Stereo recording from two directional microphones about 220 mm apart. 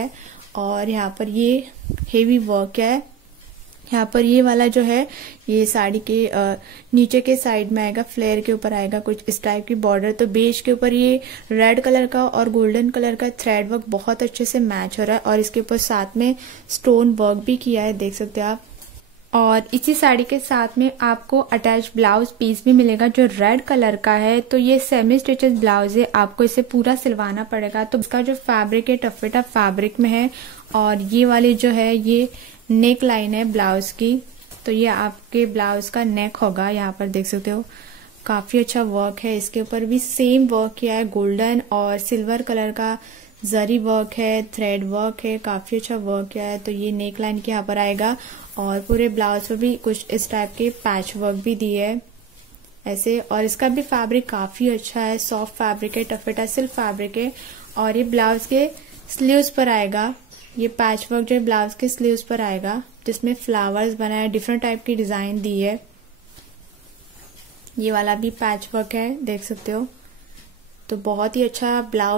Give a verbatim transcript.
और यहाँ पर ये हेवी वर्क है। यहाँ पर ये वाला जो है ये साड़ी के आ, नीचे के साइड में आएगा, फ्लेयर के ऊपर आएगा कुछ इस टाइप की बॉर्डर। तो बेज के ऊपर ये रेड कलर का और गोल्डन कलर का थ्रेड वर्क बहुत अच्छे से मैच हो रहा है और इसके ऊपर साथ में स्टोन वर्क भी किया है, देख सकते हो आप। और इसी साड़ी के साथ में आपको अटैच ब्लाउज पीस भी मिलेगा जो रेड कलर का है। तो ये सेमी स्टिचेस ब्लाउज है, आपको इसे पूरा सिलवाना पड़ेगा। तो इसका जो फैब्रिक है टफेटा फैब्रिक में है और ये वाली जो है ये नेक लाइन है ब्लाउज की। तो ये आपके ब्लाउज का नेक होगा, यहाँ पर देख सकते हो काफी अच्छा वर्क है। इसके ऊपर भी सेम वर्क किया है, गोल्डन और सिल्वर कलर का जरी वर्क है, थ्रेड वर्क है, काफी अच्छा वर्क किया है। तो ये नेक लाइन के यहाँ पर आएगा और पूरे ब्लाउज पर भी कुछ इस टाइप के पैच वर्क भी दिए है ऐसे। और इसका भी फैब्रिक काफी अच्छा है, सॉफ्ट फैब्रिक है, टफेटा सिल्क फैब्रिक है। और ये ब्लाउज के स्लीव्स पर आएगा, ये पैच वर्क जो है ब्लाउज के स्लीव्स पर आएगा जिसमें फ्लावर्स बनाए, डिफरेंट टाइप की डिजाइन दी है। ये वाला भी पैच वर्क है, देख सकते हो। तो बहुत ही अच्छा ब्लाउज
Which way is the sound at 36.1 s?
50° right (ahead or behind).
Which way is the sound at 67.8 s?
40° right (ahead or behind).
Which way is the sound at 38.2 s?
40° right (ahead or behind).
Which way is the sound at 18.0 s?
30° right (ahead or behind).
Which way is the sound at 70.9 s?
35° right (ahead or behind).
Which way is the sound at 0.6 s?
35° right (ahead or behind).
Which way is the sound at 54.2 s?
35° right (ahead or behind).